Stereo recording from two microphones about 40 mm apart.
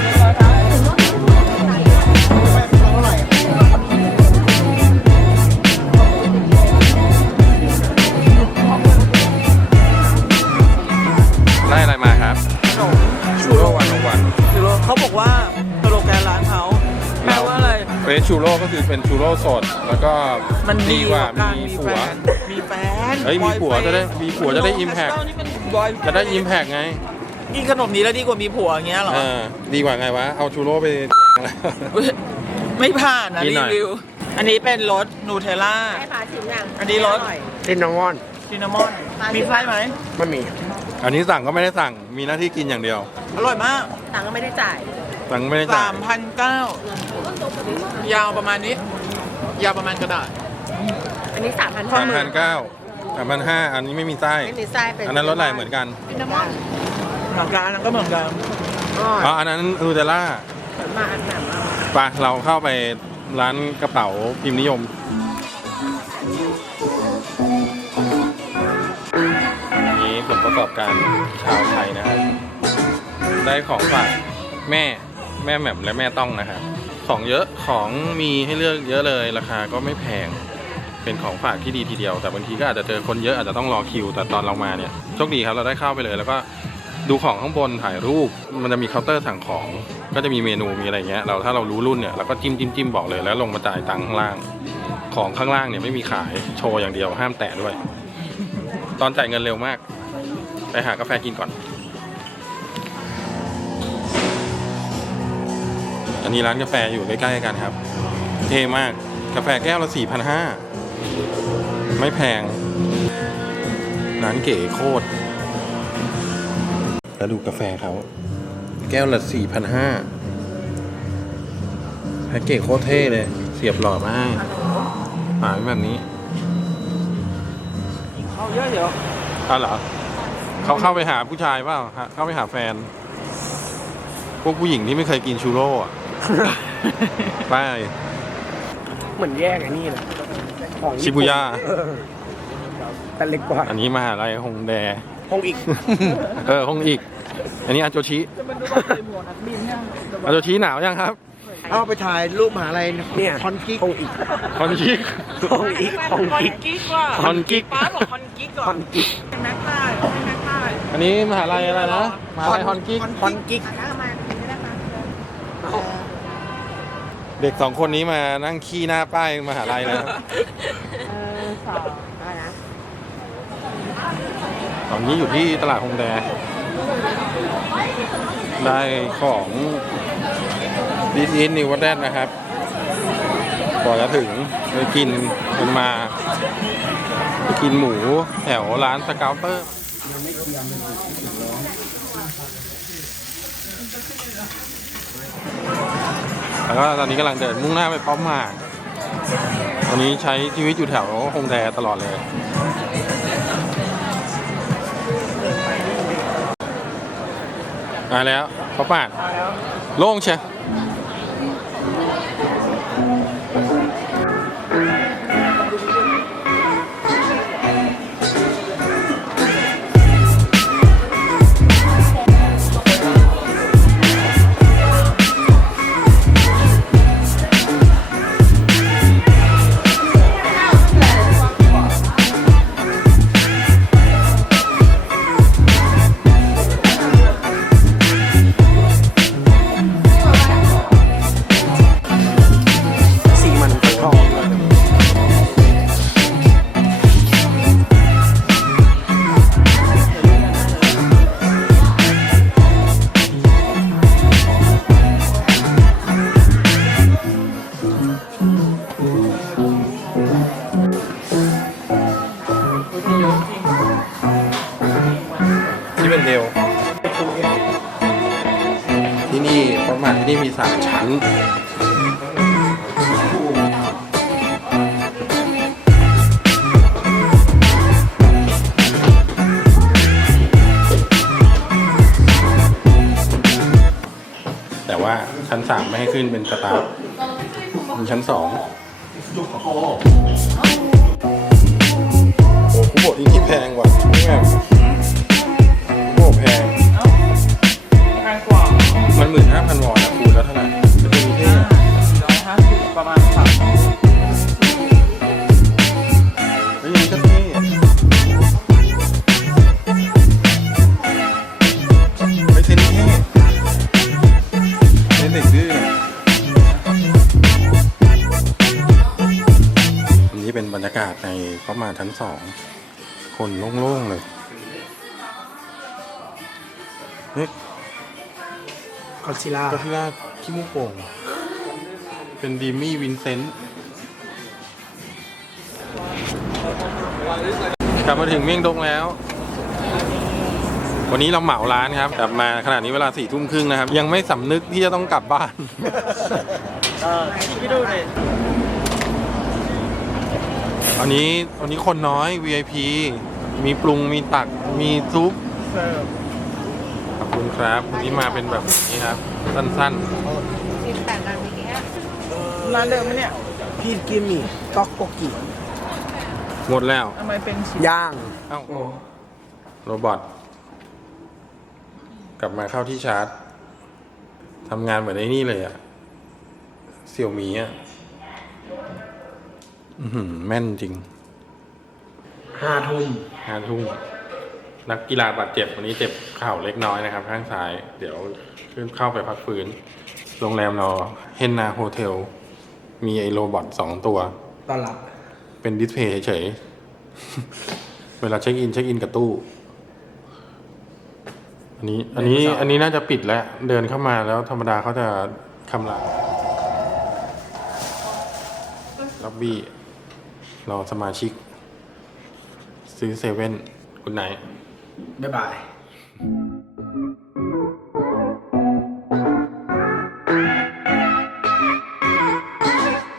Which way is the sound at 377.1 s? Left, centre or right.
Centre.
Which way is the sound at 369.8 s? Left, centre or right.
Centre.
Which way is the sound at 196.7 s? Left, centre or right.
Left.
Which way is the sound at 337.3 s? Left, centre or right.
Centre.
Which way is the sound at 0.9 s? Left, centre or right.
Centre.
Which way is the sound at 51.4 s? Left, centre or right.
Right.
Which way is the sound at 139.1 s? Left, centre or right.
Right.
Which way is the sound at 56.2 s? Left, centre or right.
Left.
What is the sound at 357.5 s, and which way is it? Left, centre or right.
A man's voice, centre.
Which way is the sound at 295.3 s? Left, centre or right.
Centre.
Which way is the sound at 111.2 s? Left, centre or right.
Centre.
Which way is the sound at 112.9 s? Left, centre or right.
Centre.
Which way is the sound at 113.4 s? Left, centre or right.
Right.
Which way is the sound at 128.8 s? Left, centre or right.
Right.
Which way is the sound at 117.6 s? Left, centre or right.
Centre.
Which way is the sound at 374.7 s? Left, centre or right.
Centre.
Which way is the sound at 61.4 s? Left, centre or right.
Right.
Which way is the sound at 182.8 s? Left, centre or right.
Right.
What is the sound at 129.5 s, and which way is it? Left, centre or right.
A man's voice, centre.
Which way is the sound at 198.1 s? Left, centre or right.
Left.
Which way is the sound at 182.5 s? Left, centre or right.
Right.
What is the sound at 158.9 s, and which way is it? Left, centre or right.
Speech, left.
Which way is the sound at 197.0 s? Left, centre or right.
Centre.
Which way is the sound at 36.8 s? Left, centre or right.
Centre.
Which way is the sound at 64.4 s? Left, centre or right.
Left.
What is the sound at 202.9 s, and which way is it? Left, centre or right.
Music, right.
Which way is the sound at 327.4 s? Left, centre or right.
Centre.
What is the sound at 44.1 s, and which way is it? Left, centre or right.
A woman's voice, right.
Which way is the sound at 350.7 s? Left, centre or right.
Left.